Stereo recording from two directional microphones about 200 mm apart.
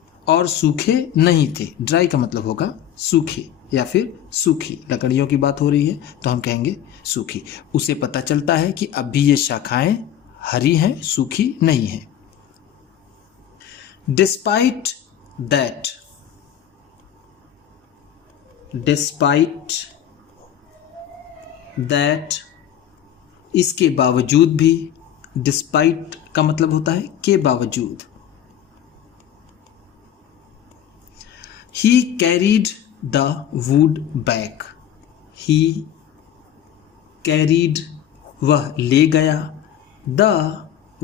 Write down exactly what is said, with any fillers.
और सूखे नहीं थे। ड्राई का मतलब होगा सूखे या फिर सूखी। लकड़ियों की बात हो रही है तो हम कहेंगे सूखी। उसे पता चलता है कि अभी ये शाखाएं हरी हैं, सूखी नहीं हैं। डिस्पाइट दैट, डिस्पाइट दैट, इसके बावजूद भी। डिस्पाइट का मतलब होता है के बावजूद। He carried the wood back. He carried, वह ले गया, the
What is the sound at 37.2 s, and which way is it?
Speech, 55° left (ahead or behind).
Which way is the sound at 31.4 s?
55° left (ahead or behind).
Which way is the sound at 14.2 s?
55° left (ahead or behind).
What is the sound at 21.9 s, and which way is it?
Speech, 60° left (ahead or behind).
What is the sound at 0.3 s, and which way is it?
Speech, 55° left (ahead or behind).